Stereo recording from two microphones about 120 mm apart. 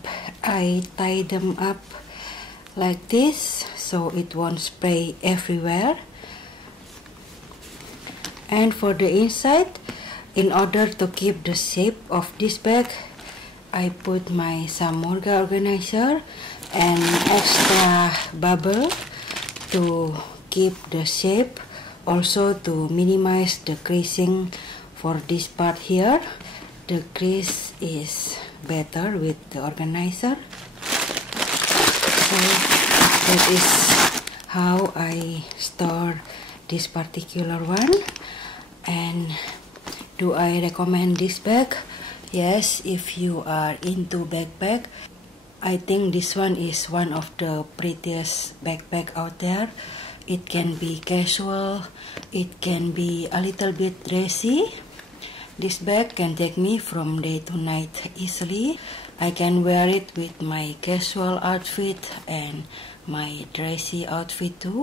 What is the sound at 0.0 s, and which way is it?
A woman's voice, 40° left (ahead or behind).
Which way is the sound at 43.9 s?
65° left (ahead or behind).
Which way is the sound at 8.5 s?
40° left (ahead or behind).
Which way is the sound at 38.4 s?
40° left (ahead or behind).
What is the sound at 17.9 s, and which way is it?
Speech, 45° left (ahead or behind).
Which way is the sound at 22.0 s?
40° left (ahead or behind).